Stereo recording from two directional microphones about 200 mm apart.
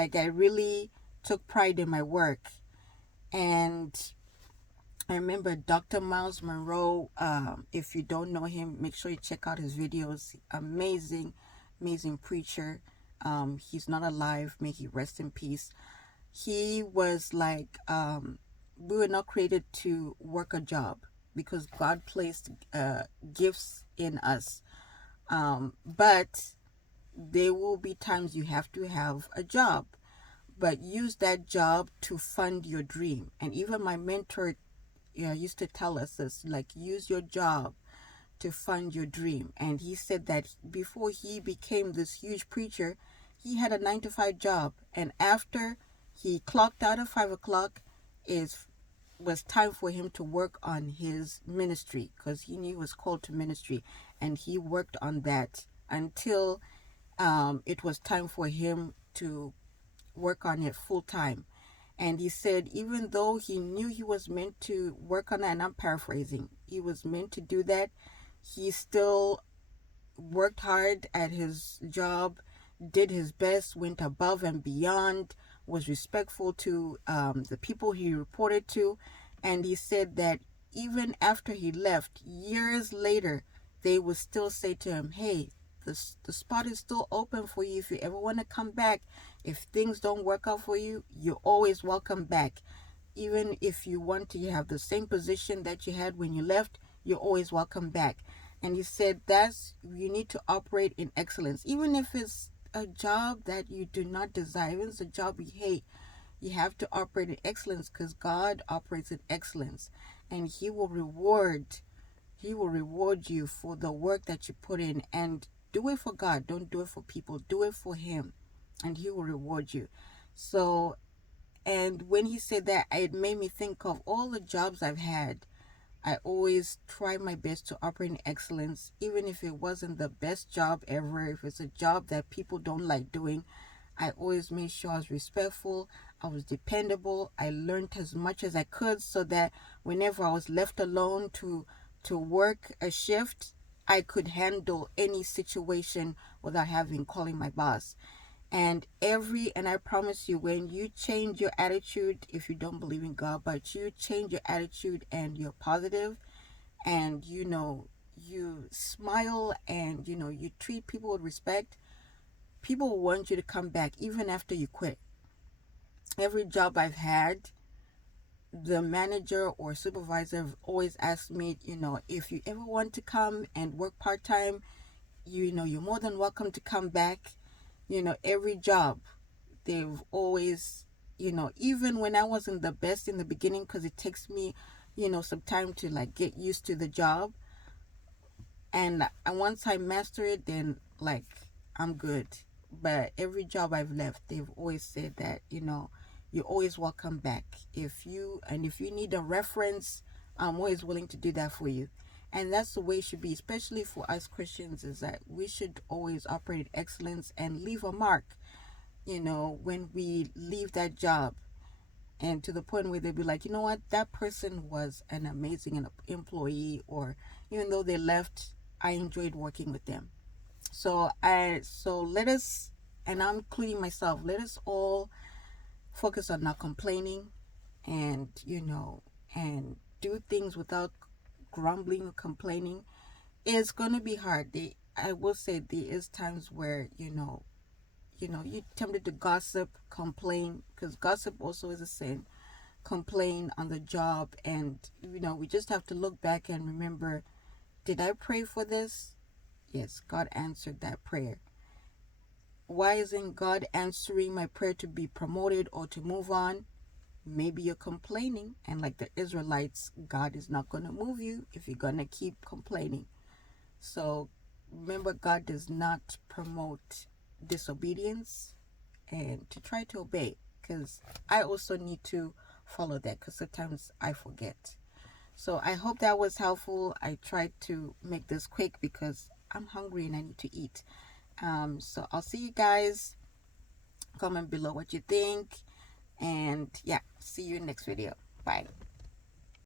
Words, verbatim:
Like, I really took pride in my work. And I remember Doctor Myles Munroe. Um, if you don't know him, make sure you check out his videos. Amazing, amazing preacher. Um, he's not alive. May he rest in peace. He was like, um, we were not created to work a job, because God placed uh, gifts in us. Um, but there will be times you have to have a job, but use that job to fund your dream. And even my mentor yeah, used to tell us this, like, use your job to fund your dream. And he said that before he became this huge preacher, he had a nine to five job. And after he clocked out at five o'clock, is was time for him to work on his ministry, because he knew he was called to ministry, and he worked on that until um, it was time for him to work on it full time. And he said, even though he knew he was meant to work on that, and I'm paraphrasing, he was meant to do that, he still worked hard at his job, did his best, went above and beyond, was respectful to um, the people he reported to. And he said that even after he left, years later, they would still say to him, hey, the, the spot is still open for you. If you ever want to come back, if things don't work out for you, you're always welcome back. Even if you want to have the same position that you had when you left, you're always welcome back. And he said that's, you need to operate in excellence. Even if it's a job that you do not desire, even if it's a job you hate, you have to operate in excellence, because God operates in excellence, and he will reward he will reward you for the work that you put in. And do it for God. Don't do it for people. Do it for him, and he will reward you. So, and when he said that, it made me think of all the jobs I've had. I always try my best to operate in excellence, even if it wasn't the best job ever. If it's a job that people don't like doing, I always made sure I was respectful, I was dependable, I learned as much as I could, so that whenever I was left alone to to work a shift, I could handle any situation without having calling my boss. And every, and I promise you, when you change your attitude, if you don't believe in God, but you change your attitude and you're positive, and, you know, you smile, and, you know, you treat people with respect, people will want you to come back even after you quit. Every job I've had, the manager or supervisor have always asked me, you know, if you ever want to come and work part-time, you know, you're more than welcome to come back. You know, every job, they've always, you know, even when I wasn't the best in the beginning, because it takes me, you know, some time to like get used to the job. And once I master it, then like I'm good. But every job I've left, they've always said that, you know, you're always welcome back. If you, and if you need a reference, I'm always willing to do that for you. And that's the way it should be, especially for us Christians, is that we should always operate in excellence and leave a mark, you know, when we leave that job. And to the point where they'll be like, you know what, that person was an amazing employee, or even though they left, I enjoyed working with them. So I, so let us, and I'm including myself, let us all focus on not complaining, and, you know, and do things without grumbling or complaining. It's going to be hard. They, I will say there is times where, you know, you know, you're tempted to gossip, complain, because gossip also is a sin, complain on the job. And, you know, we just have to look back and remember, did I pray for this? Yes, God answered that prayer. Why isn't God answering my prayer to be promoted or to move on? Maybe you're complaining, and like the Israelites, God is not going to move you if you're going to keep complaining. So remember, God does not promote disobedience, and to try to obey, because I also need to follow that, because sometimes I forget. So I hope that was helpful. I tried to make this quick because I'm hungry and I need to eat. Um, so I'll see you guys. Comment below what you think. And yeah, see you in the next video. Bye.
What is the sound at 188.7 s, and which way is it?
Speech, 20° left (ahead or behind).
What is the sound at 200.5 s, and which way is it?
Speech, 20° left (ahead or behind).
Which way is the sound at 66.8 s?
20° left (ahead or behind).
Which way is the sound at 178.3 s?
20° left (ahead or behind).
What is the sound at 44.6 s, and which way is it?
Speech, 20° left (ahead or behind).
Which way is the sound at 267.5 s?
20° left (ahead or behind).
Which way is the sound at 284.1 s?
20° left (ahead or behind).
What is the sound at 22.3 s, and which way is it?
Speech, 20° left (ahead or behind).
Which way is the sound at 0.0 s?
20° left (ahead or behind).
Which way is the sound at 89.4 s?
20° left (ahead or behind).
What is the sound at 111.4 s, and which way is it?
Speech, 20° left (ahead or behind).